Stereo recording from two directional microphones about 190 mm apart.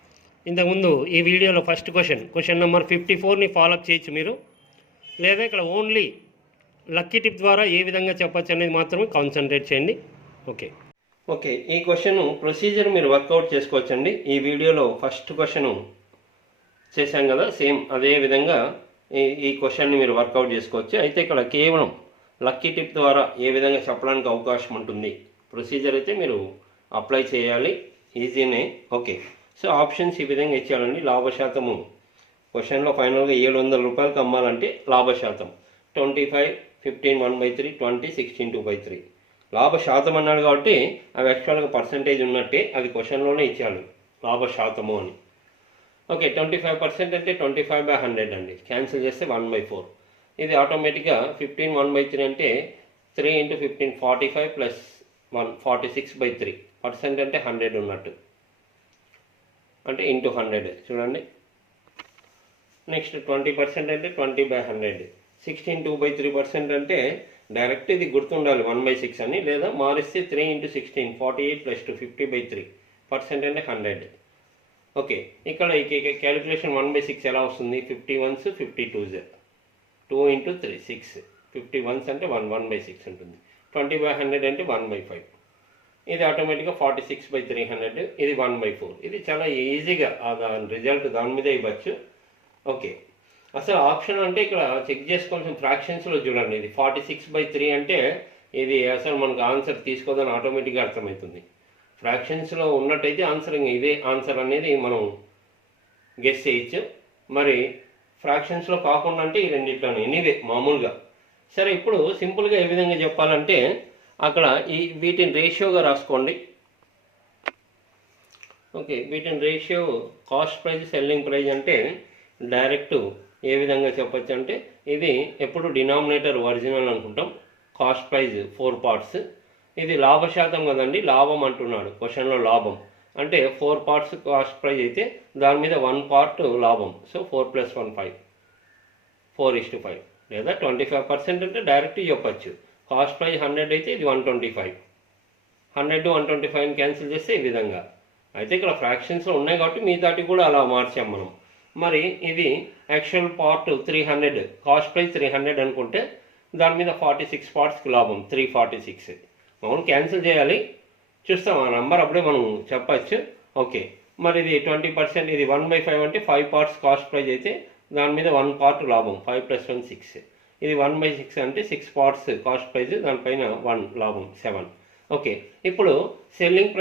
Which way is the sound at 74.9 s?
35° right (ahead or behind).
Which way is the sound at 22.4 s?
25° right (ahead or behind).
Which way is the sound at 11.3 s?
20° right (ahead or behind).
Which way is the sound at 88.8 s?
35° right (ahead or behind).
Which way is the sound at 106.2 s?
35° right (ahead or behind).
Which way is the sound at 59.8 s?
30° right (ahead or behind).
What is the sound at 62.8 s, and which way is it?
Speech, 30° right (ahead or behind).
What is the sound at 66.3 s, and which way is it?
Speech, 30° right (ahead or behind).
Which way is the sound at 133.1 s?
40° right (ahead or behind).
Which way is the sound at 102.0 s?
35° right (ahead or behind).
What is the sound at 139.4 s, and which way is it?
Speech, 40° right (ahead or behind).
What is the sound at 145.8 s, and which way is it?
Speech, 35° right (ahead or behind).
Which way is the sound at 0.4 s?
50° left (ahead or behind).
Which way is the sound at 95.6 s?
35° right (ahead or behind).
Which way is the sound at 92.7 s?
35° right (ahead or behind).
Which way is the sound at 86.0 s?
35° right (ahead or behind).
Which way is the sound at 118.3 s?
30° right (ahead or behind).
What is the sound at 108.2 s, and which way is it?
A man's voice, 35° right (ahead or behind).